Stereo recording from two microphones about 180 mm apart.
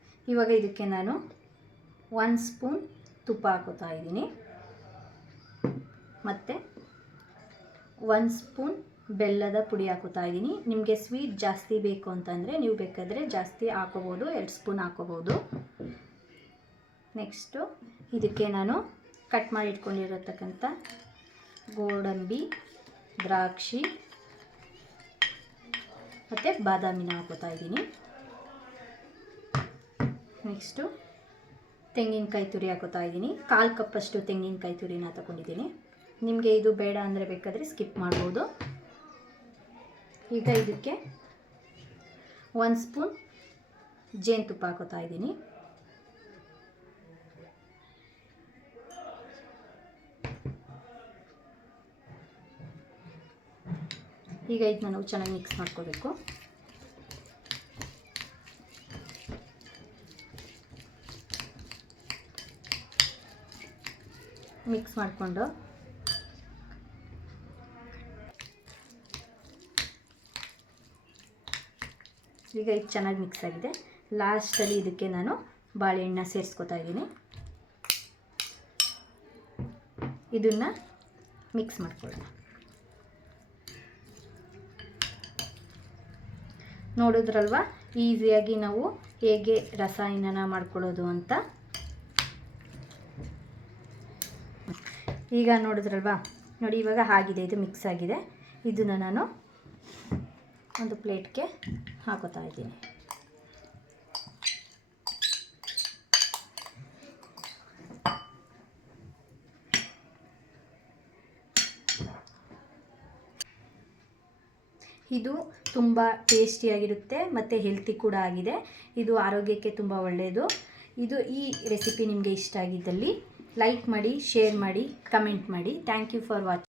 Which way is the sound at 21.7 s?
10° right (ahead or behind).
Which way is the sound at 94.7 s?
10° right (ahead or behind).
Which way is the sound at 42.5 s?
20° right (ahead or behind).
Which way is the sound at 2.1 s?
15° right (ahead or behind).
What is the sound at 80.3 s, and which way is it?
Cutlery, 10° right (ahead or behind).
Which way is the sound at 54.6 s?
5° right (ahead or behind).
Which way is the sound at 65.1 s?
5° right (ahead or behind).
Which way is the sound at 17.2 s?
15° right (ahead or behind).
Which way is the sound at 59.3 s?
Centre (ahead or behind).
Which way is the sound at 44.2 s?
15° right (ahead or behind).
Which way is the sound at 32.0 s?
20° right (ahead or behind).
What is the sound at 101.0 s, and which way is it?
Speech, 20° right (ahead or behind).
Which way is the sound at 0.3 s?
10° right (ahead or behind).